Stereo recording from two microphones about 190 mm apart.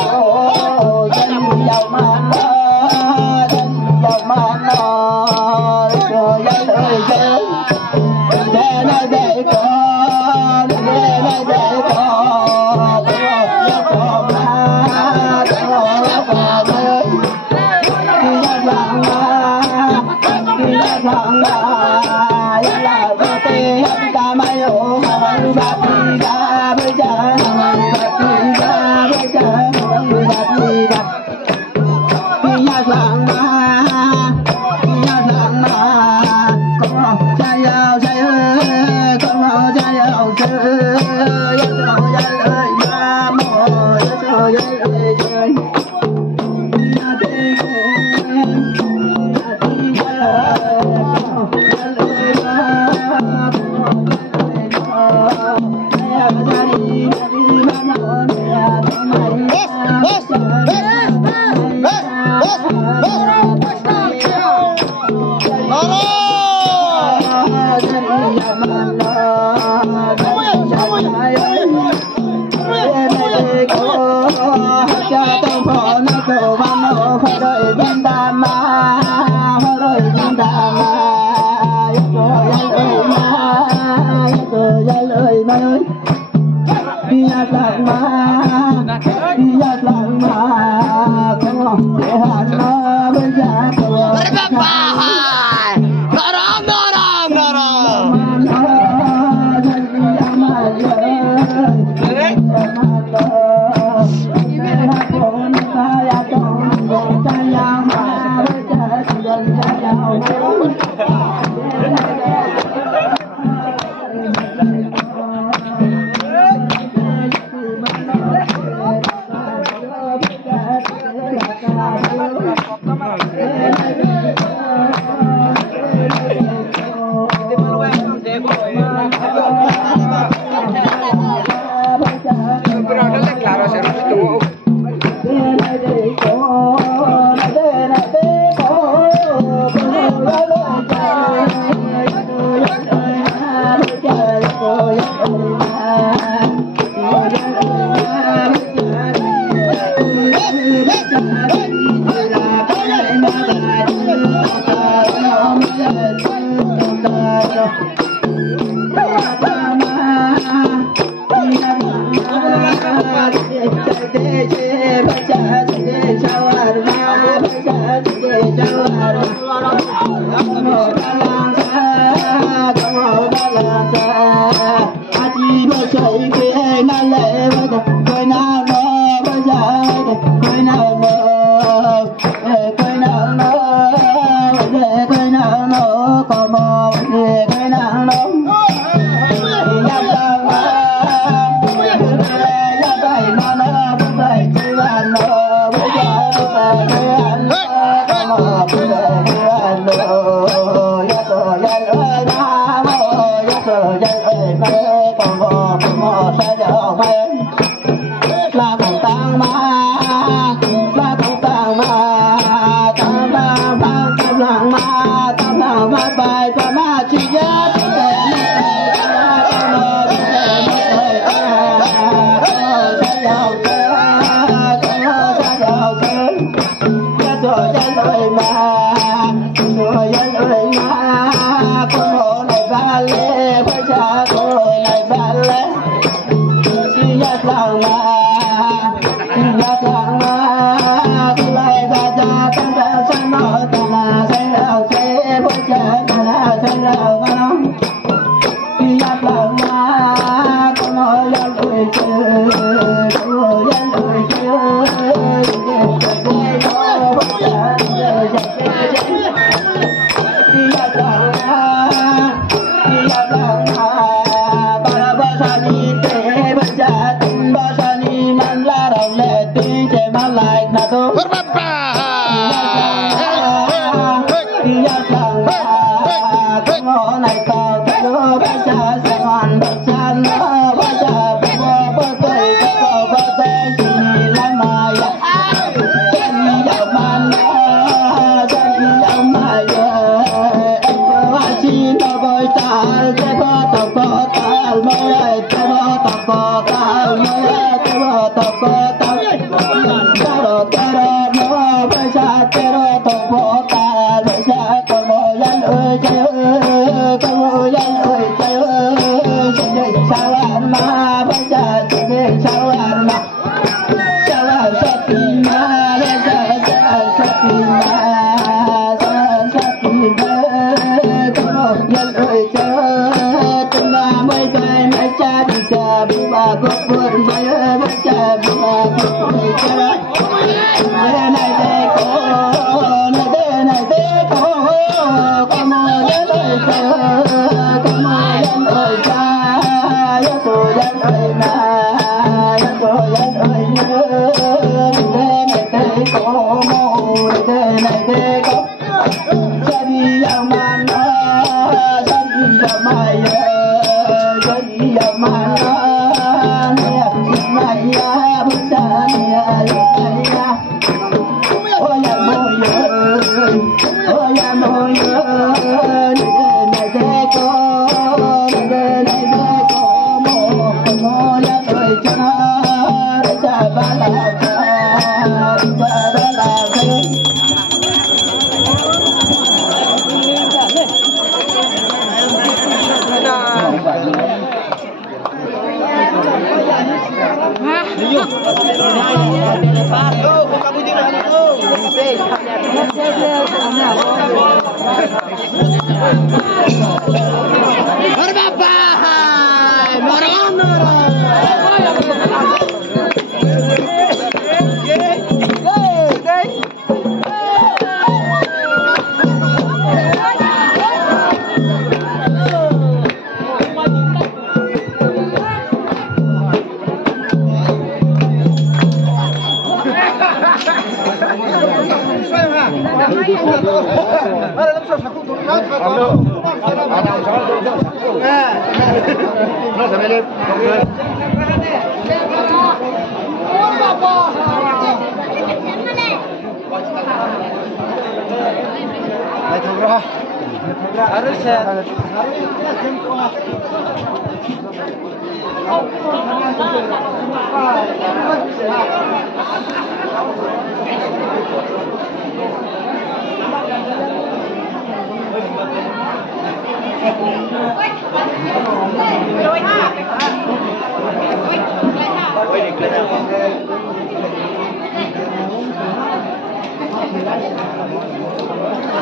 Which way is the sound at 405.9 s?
15° left (ahead or behind).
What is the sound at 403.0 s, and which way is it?
Music, 50° left (ahead or behind).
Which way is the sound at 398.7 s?
55° left (ahead or behind).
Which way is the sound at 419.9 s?
60° left (ahead or behind).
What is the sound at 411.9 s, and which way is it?
Music, 60° left (ahead or behind).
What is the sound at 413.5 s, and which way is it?
Music, 65° left (ahead or behind).